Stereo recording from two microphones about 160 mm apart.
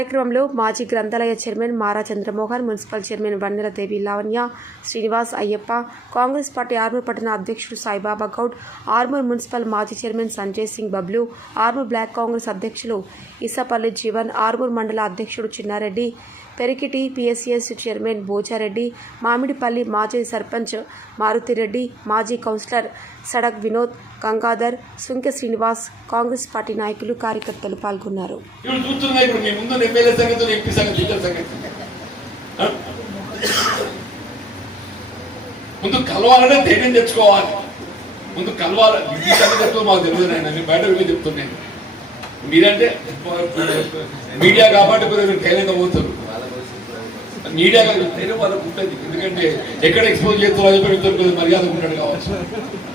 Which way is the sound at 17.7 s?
15° right (ahead or behind).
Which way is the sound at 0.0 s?
15° right (ahead or behind).